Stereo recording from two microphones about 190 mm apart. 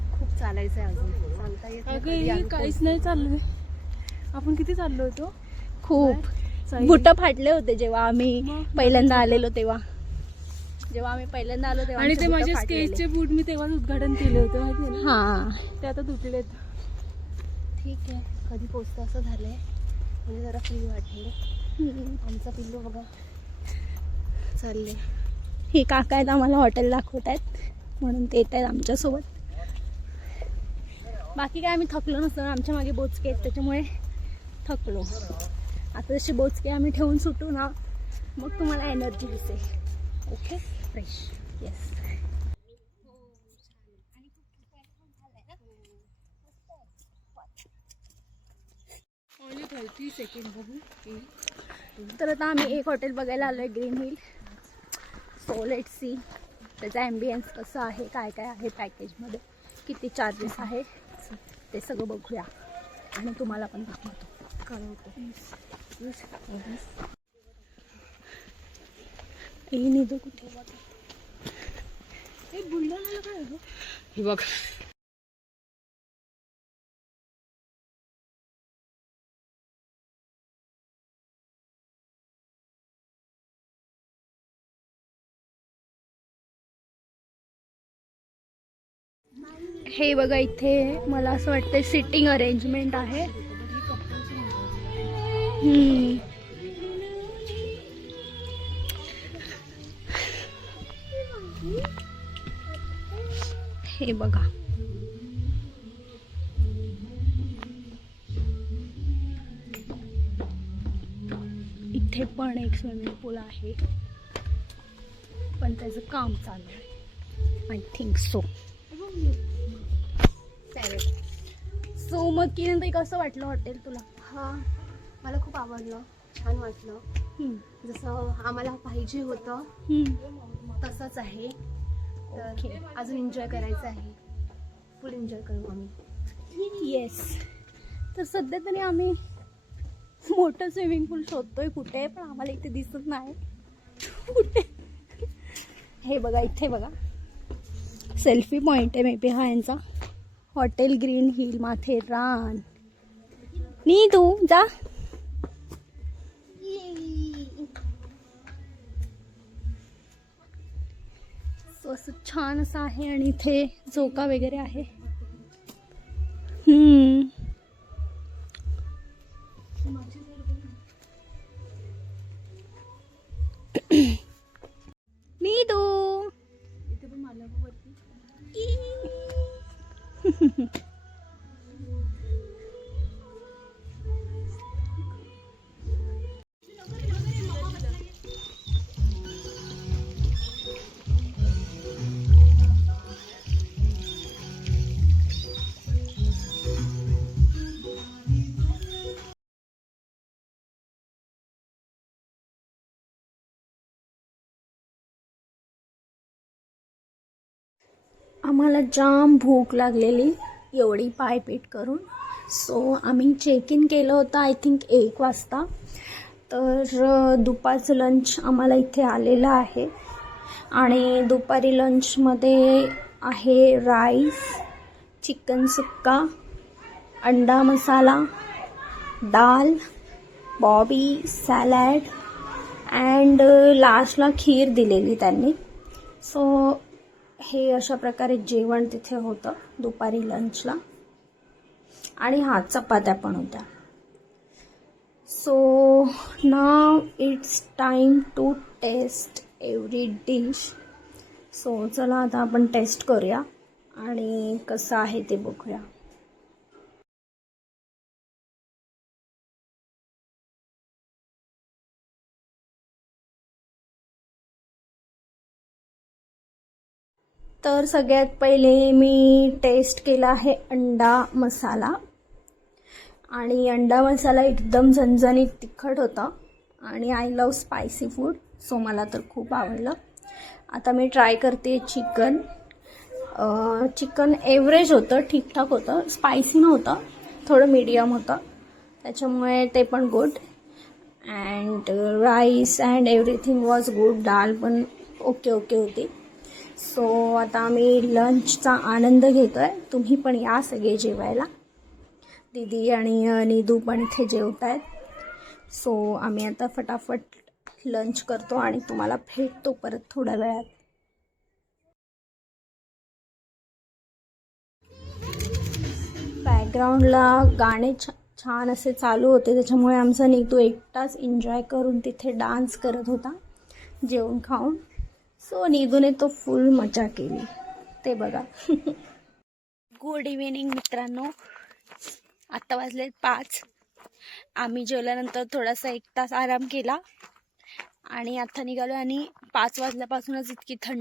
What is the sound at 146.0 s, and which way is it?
Speech, 15° left (ahead or behind).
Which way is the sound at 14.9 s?
25° left (ahead or behind).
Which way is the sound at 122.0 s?
25° left (ahead or behind).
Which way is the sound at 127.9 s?
5° right (ahead or behind).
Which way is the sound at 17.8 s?
45° left (ahead or behind).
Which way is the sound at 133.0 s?
Centre (ahead or behind).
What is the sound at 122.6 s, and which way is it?
A woman's voice, 15° left (ahead or behind).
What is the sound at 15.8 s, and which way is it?
Speech, centre (ahead or behind).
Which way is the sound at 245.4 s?
10° left (ahead or behind).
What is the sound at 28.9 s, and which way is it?
Speech, 40° right (ahead or behind).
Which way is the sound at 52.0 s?
5° left (ahead or behind).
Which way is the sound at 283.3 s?
5° left (ahead or behind).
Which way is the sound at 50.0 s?
60° left (ahead or behind).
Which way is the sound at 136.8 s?
35° left (ahead or behind).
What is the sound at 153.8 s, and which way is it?
Speech, centre (ahead or behind).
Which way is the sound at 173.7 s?
10° right (ahead or behind).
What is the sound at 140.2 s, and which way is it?
Speech, 10° left (ahead or behind).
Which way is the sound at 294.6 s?
Centre (ahead or behind).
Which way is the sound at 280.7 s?
5° left (ahead or behind).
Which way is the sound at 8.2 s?
10° left (ahead or behind).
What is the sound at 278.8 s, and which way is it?
A woman's voice, 15° right (ahead or behind).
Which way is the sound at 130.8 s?
10° right (ahead or behind).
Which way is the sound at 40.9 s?
60° left (ahead or behind).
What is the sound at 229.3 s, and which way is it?
A woman's voice, 10° left (ahead or behind).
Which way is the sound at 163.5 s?
Centre (ahead or behind).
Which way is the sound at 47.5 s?
35° right (ahead or behind).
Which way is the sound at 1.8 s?
40° right (ahead or behind).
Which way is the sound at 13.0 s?
50° right (ahead or behind).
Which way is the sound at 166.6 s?
10° left (ahead or behind).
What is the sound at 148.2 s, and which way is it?
Speech, 40° left (ahead or behind).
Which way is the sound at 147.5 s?
25° left (ahead or behind).